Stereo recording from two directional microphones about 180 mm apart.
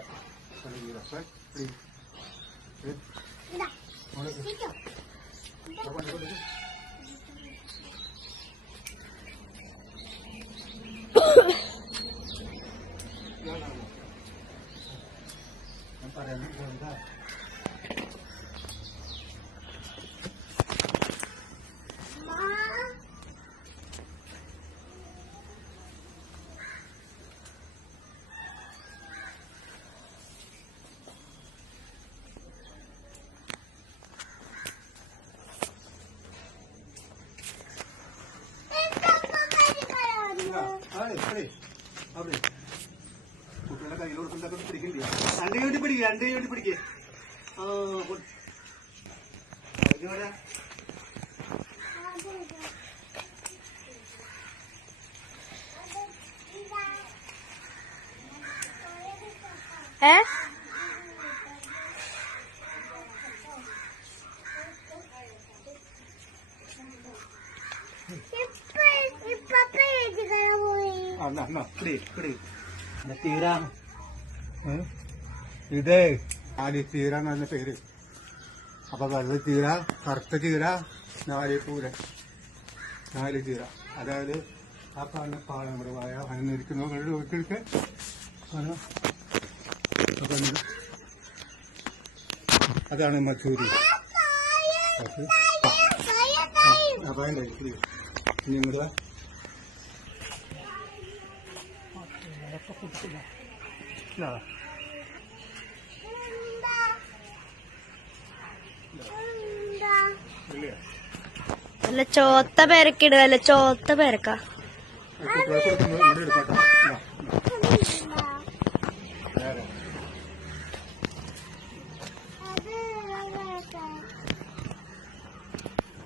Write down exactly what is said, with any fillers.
കുട്ടികളുടെ കയ്യിൽ കൊടുക്കുന്നതൊക്കെ പിടിക്കില്ല. രണ്ടേ വേണ്ടി പിടിക്കുക, രണ്ടേ വേണ്ടി പിടിക്കേ. ആ ഏ തീരാ ഇത് ആലി തീര എന്ന പേര്. അപ്പൊ വെള്ള തീര, കറുത്ത തീര, നാലിപ്പൂര, നാല് തീര. അതായത് ആ കാണുന്ന പാളം ഇവിടെ വായ വന്നിരിക്കുന്നു. വീട്ടിലേക്ക് അതാണ് മച്ചൂരി. അപ്പൊ അതിൻ്റെ നിങ്ങളുടെ No. അല്ല ചോത്ത പേരക്കിടുക, അല്ല ചോത്ത പേരക്ക.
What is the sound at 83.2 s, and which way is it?
Speech, centre (ahead or behind).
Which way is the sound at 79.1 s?
10° left (ahead or behind).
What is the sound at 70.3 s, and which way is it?
Cat, 40° right (ahead or behind).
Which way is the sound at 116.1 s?
10° left (ahead or behind).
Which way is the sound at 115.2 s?
5° right (ahead or behind).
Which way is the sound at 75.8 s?
5° right (ahead or behind).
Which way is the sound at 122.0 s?
10° left (ahead or behind).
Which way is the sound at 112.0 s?
Centre (ahead or behind).